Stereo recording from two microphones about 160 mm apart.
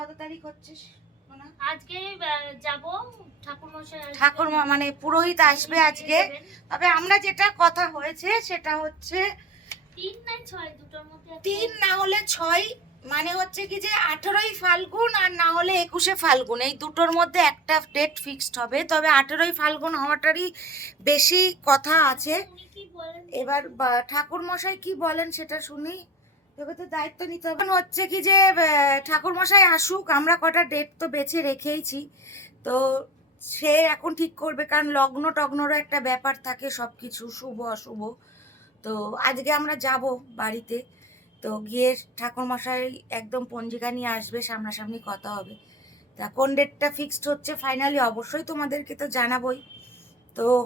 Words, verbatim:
কত তারিখ হচ্ছে আজকে যাব ঠাকুরমশাই ঠাকুর মানে পুরোহিত আসবে আজকে। তবে আমরা যেটা কথা হয়েছে সেটা হচ্ছে তিন না ছয় দুটোর মধ্যে, তিন না হলে ছয়, মানে হচ্ছে কি যে আঠেরোই ফাল্গুন আর না হলে একুশে ফাল্গুন, এই দুটোর মধ্যে একটা ডেট ফিক্সড হবে। তবে আঠেরোই ফাল্গুন হওয়াটারই বেশি কথা আছে। এবার ঠাকুর মশাই কি বলেন সেটা শুনি, তবে তো দায়িত্ব নিতে হবে। হচ্ছে কি যে ঠাকুর মশাই আসুক, আমরা কটা ডেট তো বেছে রেখেইছি, তো সে এখন ঠিক করবে, কারণ লগ্ন টগ্নরও একটা ব্যাপার থাকে, সব কিছু শুভ অশুভ। তো আজকে আমরা যাব বাড়িতে, তো গিয়ে ঠাকুরমশাই একদম পঞ্জিকা নিয়ে আসবে, সামনাসামনি কথা হবে। তা কোন ডেটটা ফিক্সড হচ্ছে ফাইনালি অবশ্যই তোমাদেরকে তো জানাবোই। তো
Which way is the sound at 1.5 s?
Centre (ahead or behind).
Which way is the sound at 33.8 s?
15° left (ahead or behind).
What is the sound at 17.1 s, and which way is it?
Speech, centre (ahead or behind).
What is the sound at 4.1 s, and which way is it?
Speech, 10° right (ahead or behind).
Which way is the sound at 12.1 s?
50° left (ahead or behind).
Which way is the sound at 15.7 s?
5° right (ahead or behind).